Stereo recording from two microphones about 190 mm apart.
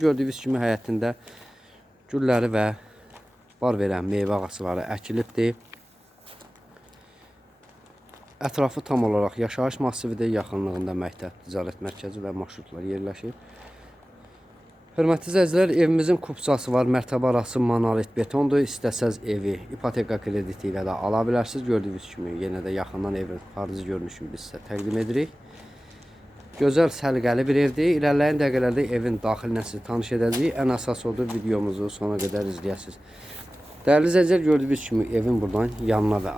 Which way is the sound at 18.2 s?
5° right (ahead or behind).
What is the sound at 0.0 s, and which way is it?
Speech, centre (ahead or behind).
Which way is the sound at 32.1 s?
15° right (ahead or behind).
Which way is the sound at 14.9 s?
5° right (ahead or behind).